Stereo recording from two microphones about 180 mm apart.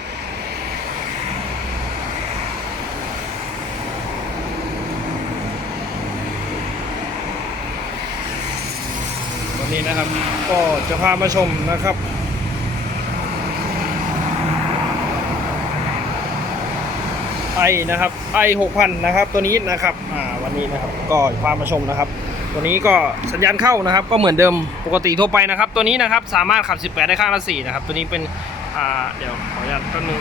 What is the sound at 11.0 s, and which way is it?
Speech, 15° right (ahead or behind).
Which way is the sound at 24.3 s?
15° right (ahead or behind).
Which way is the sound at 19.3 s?
20° right (ahead or behind).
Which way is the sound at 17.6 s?
15° right (ahead or behind).